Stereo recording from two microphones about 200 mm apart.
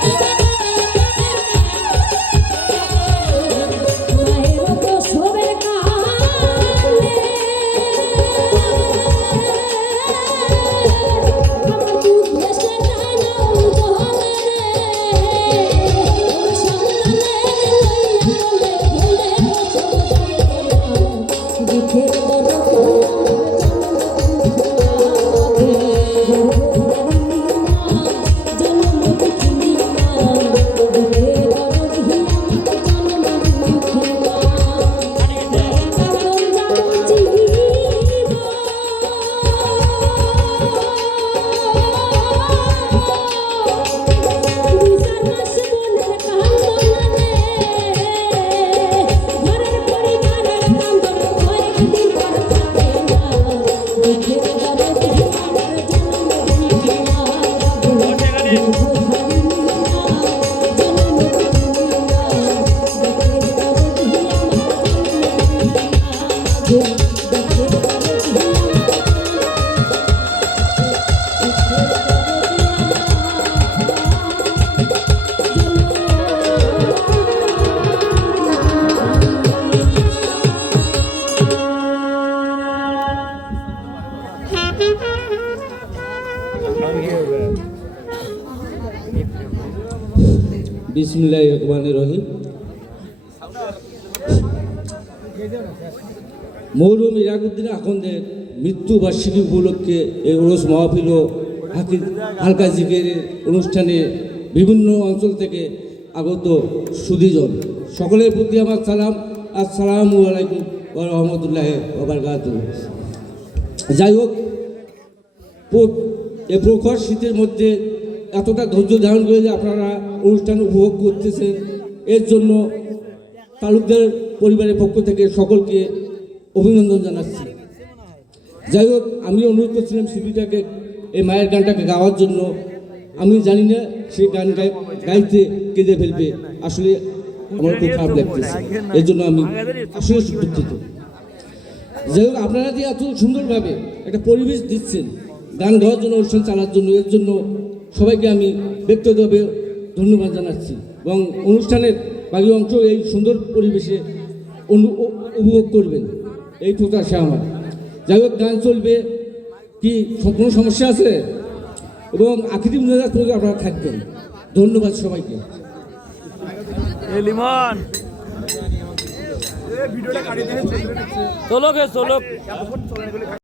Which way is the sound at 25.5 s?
5° right (ahead or behind).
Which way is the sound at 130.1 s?
10° right (ahead or behind).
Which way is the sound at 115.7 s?
Centre (ahead or behind).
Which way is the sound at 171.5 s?
25° left (ahead or behind).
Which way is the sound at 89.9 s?
5° right (ahead or behind).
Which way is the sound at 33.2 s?
10° right (ahead or behind).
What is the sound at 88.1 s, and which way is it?
Music, 30° left (ahead or behind).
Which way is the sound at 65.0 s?
5° right (ahead or behind).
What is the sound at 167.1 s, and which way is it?
Music, centre (ahead or behind).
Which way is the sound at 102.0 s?
25° right (ahead or behind).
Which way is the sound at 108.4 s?
Centre (ahead or behind).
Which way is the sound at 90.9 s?
5° right (ahead or behind).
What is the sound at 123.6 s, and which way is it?
A man's voice, 10° right (ahead or behind).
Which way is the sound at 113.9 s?
Centre (ahead or behind).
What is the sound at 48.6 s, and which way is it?
Music, 10° right (ahead or behind).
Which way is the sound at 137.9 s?
Centre (ahead or behind).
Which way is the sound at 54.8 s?
10° right (ahead or behind).